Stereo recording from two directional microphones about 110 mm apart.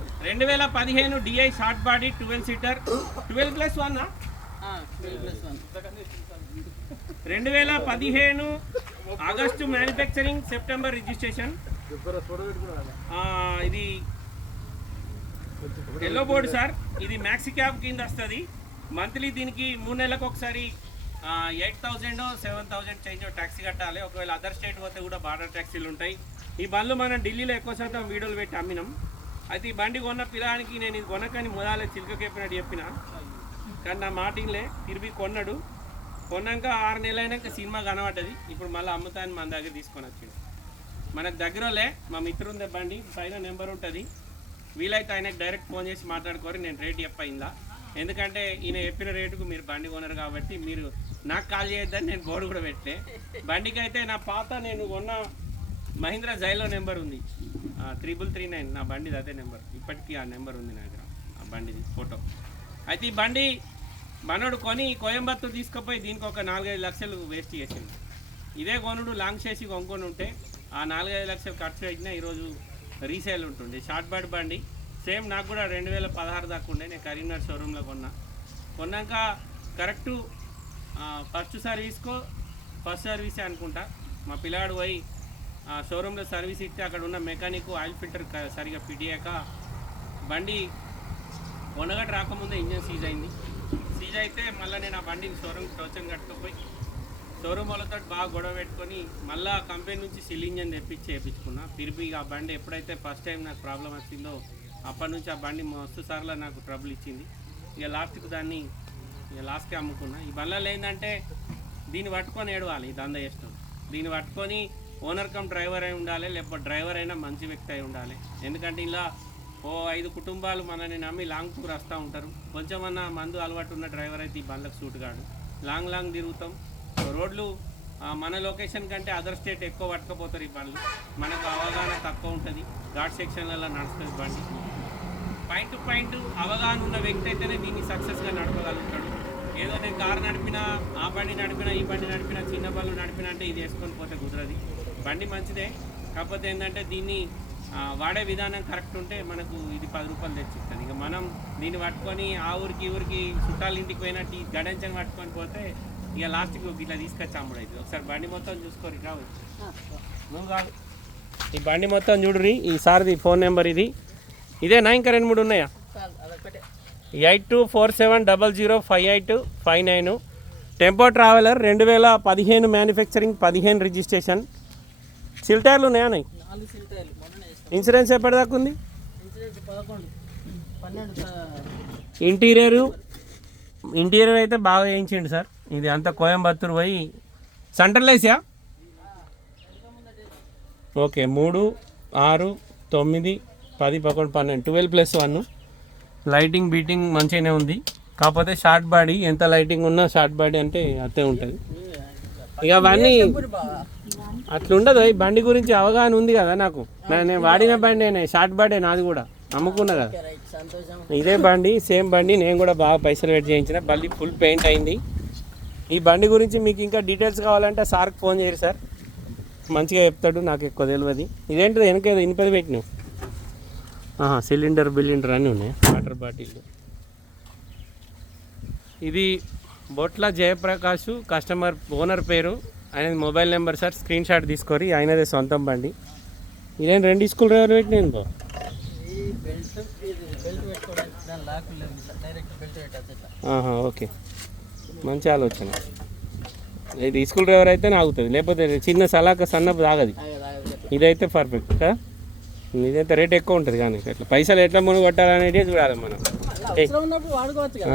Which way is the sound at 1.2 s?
20° right (ahead or behind).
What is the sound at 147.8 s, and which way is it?
Speech, 10° right (ahead or behind).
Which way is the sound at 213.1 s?
90° right.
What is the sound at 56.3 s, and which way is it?
Speech, 5° right (ahead or behind).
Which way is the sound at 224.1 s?
25° right (ahead or behind).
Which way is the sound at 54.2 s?
75° left (ahead or behind).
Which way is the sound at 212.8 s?
55° right (ahead or behind).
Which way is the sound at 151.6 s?
15° right (ahead or behind).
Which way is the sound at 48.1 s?
5° right (ahead or behind).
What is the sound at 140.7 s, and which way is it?
Speech, 10° right (ahead or behind).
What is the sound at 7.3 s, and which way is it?
Speech, 5° right (ahead or behind).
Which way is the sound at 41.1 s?
5° right (ahead or behind).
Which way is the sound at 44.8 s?
Centre (ahead or behind).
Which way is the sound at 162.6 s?
30° right (ahead or behind).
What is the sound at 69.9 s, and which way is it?
Speech, 5° right (ahead or behind).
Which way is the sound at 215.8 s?
30° right (ahead or behind).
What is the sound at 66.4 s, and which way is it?
Speech, 5° right (ahead or behind).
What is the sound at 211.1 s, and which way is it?
Speech, 30° right (ahead or behind).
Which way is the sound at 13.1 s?
10° right (ahead or behind).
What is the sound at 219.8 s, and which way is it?
Speech, 50° right (ahead or behind).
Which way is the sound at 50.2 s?
75° left (ahead or behind).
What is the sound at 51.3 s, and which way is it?
Speech, 10° right (ahead or behind).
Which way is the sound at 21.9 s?
15° right (ahead or behind).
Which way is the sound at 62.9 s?
5° right (ahead or behind).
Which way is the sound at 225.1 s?
60° right (ahead or behind).